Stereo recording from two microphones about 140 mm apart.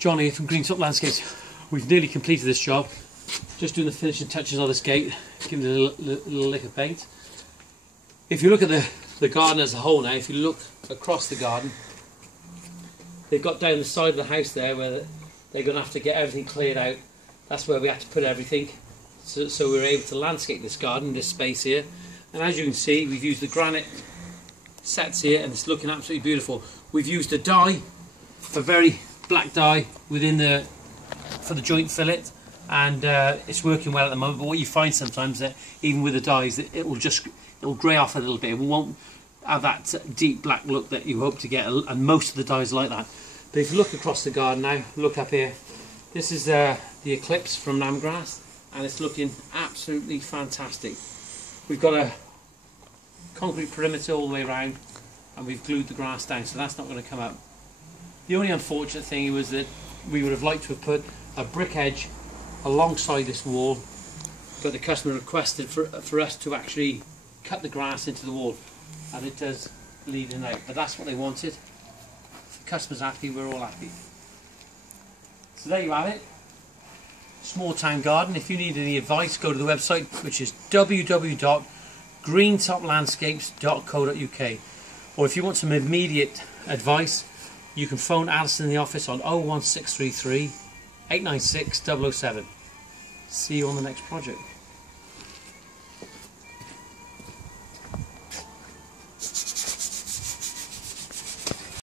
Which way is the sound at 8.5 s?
30° right (ahead or behind).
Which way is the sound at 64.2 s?
30° left (ahead or behind).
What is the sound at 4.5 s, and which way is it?
Speech, 35° right (ahead or behind).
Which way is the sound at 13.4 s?
40° left (ahead or behind).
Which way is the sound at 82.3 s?
15° right (ahead or behind).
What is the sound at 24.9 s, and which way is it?
Speech, 40° right (ahead or behind).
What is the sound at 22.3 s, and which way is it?
Speech, 25° left (ahead or behind).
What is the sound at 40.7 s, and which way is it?
Speech, 20° right (ahead or behind).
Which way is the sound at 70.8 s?
20° right (ahead or behind).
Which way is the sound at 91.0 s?
20° right (ahead or behind).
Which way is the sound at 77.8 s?
20° right (ahead or behind).